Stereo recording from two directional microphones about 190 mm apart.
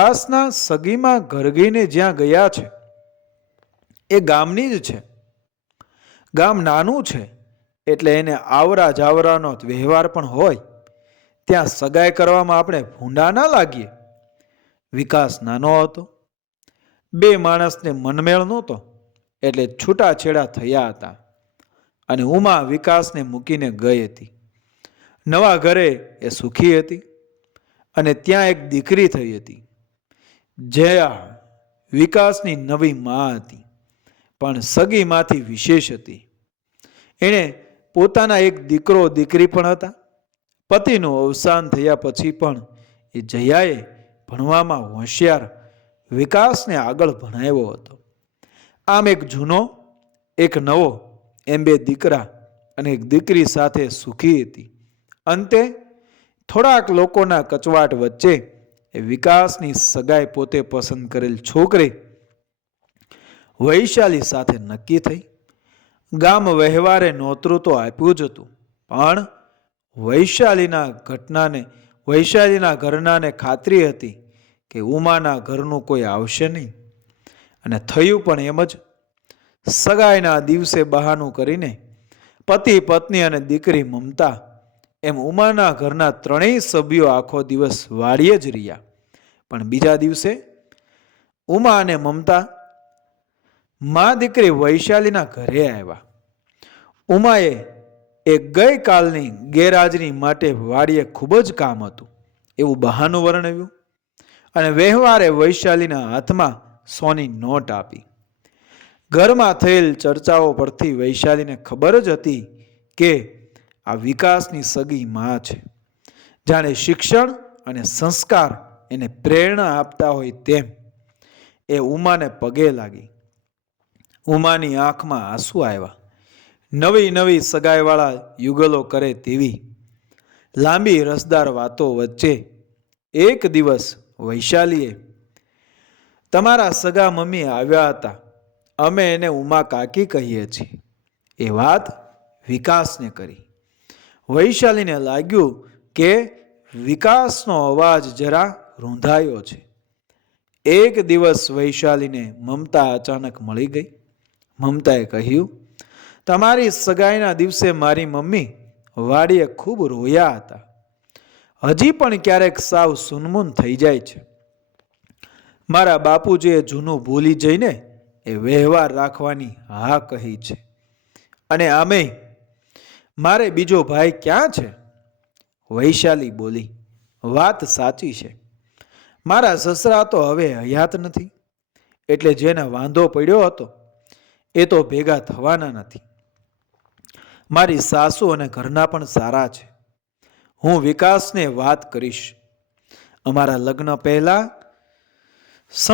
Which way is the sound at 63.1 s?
50° left (ahead or behind).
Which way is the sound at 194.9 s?
50° left (ahead or behind).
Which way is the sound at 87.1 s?
50° left (ahead or behind).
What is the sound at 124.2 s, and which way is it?
A man's voice, 50° left (ahead or behind).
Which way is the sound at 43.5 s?
50° left (ahead or behind).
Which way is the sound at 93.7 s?
50° left (ahead or behind).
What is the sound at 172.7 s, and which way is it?
Speech, 50° left (ahead or behind).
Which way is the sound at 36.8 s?
50° left (ahead or behind).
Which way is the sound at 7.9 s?
50° left (ahead or behind).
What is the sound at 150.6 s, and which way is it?
A man's voice, 50° left (ahead or behind).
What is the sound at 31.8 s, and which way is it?
A man's voice, 50° left (ahead or behind).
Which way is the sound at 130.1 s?
50° left (ahead or behind).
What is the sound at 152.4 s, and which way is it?
A man's voice, 50° left (ahead or behind).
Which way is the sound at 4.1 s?
50° left (ahead or behind).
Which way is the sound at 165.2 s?
50° left (ahead or behind).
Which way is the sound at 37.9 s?
45° left (ahead or behind).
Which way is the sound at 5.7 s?
50° left (ahead or behind).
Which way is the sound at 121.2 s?
50° left (ahead or behind).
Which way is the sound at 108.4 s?
50° left (ahead or behind).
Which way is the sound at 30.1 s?
50° left (ahead or behind).